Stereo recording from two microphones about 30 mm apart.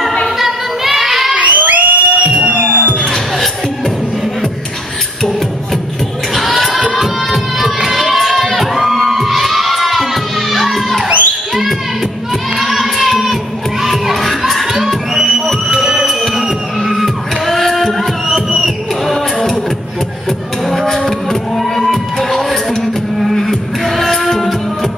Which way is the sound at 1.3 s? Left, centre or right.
Right.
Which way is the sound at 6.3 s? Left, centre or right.
Centre.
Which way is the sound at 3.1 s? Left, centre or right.
Centre.